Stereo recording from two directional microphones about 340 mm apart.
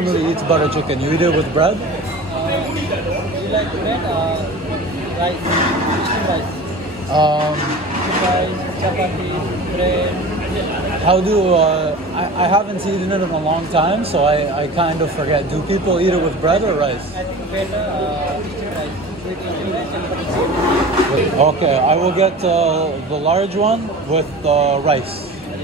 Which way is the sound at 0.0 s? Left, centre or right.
Centre.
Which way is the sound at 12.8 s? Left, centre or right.
Centre.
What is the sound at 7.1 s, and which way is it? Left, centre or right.
Speech, centre.